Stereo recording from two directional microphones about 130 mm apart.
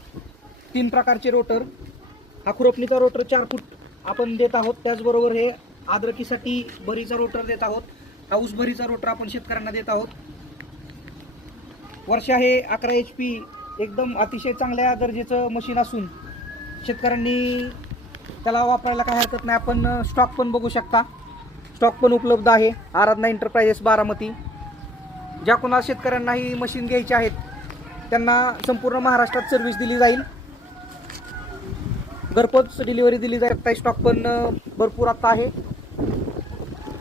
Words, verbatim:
तीन प्रकारचे रोटर, हा खुरपणीचा रोटर चार फूट आपण देत आहोत. त्याचबरोबर हे आद्रकीसाठी भरीचा रोटर देत आहोत. हा ऊस भरीचा रोटर आपण शेतकऱ्यांना देत आहोत. वर्षा हे अकरा एच पी एकदम अतिशय चांगल्या दर्जाचं मशीन असून शेतकऱ्यांनी त्याला वापरायला काही हरकत नाही. आपण स्टॉक पण बघू शकता, स्टॉक पण उपलब्ध आहे. आराधना एंटरप्राइजेस बारामती. ज्या कोणा शेतकऱ्यांना ही मशीन घ्यायची आहेत त्यांना संपूर्ण महाराष्ट्रात सर्व्हिस दिली जाईल. घरपोच डिलिव्हरी दिली जाईल. स्टॉक पण भरपूर आता आहे.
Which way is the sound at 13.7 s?
70° left (ahead or behind).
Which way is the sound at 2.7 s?
60° left (ahead or behind).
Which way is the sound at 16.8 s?
45° left (ahead or behind).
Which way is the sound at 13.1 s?
90° left.